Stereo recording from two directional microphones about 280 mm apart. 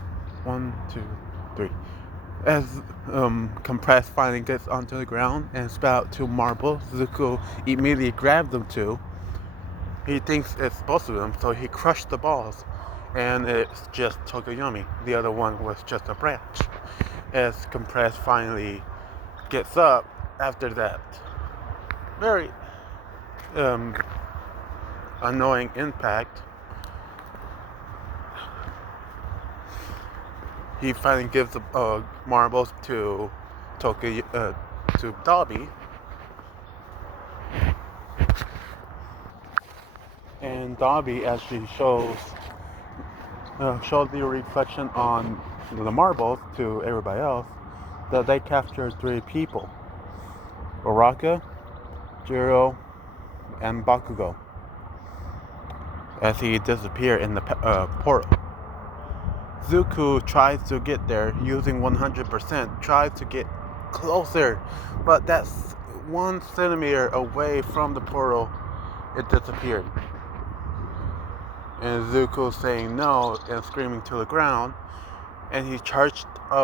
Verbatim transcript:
One, two, three. As um, Compress finally gets onto the ground and spit out two marbles, Zuko immediately grabs them two. He thinks it's both of them, so he crushed the balls. And it's just Tokoyami. The other one was just a branch. As Compress finally gets up after that very um, annoying impact, he finally gives the uh, marbles to Toki, uh, to Dobby, and Dobby actually shows uh, shows the reflection on the marbles to everybody else that they captured three people: Uraka, Jiro, and Bakugo, as he disappeared in the uh, portal. Zuko tries to get there using one hundred percent, tries to get closer, but that's one centimeter away from the portal, it disappeared. And Zuko saying no and screaming to the ground, and he charged up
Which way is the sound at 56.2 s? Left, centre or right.
Centre.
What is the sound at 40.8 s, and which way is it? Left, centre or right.
Speech, centre.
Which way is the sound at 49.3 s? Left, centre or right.
Centre.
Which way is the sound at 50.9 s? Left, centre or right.
Centre.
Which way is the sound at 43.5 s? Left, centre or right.
Centre.